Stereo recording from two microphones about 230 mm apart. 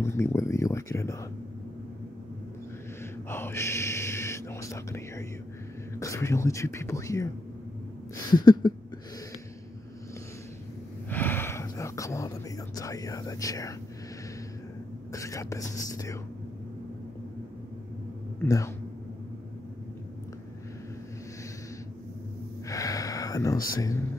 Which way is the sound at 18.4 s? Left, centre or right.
Centre.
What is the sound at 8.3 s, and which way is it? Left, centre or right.
Speech, centre.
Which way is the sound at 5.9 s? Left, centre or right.
Centre.